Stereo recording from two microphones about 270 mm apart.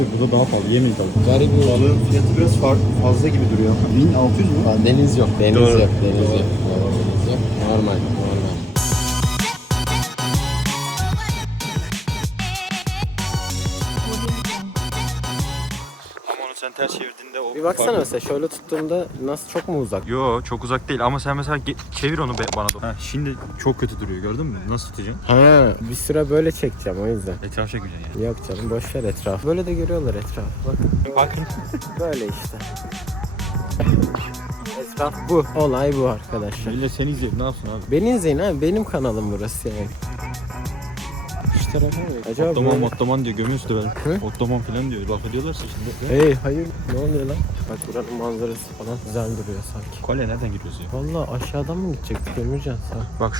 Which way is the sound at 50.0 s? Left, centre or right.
Right.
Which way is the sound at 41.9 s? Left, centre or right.
Centre.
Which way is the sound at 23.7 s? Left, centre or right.
Left.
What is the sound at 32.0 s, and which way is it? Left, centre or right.
Speech, centre.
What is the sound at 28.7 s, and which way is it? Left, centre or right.
Speech, centre.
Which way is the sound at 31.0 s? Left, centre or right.
Right.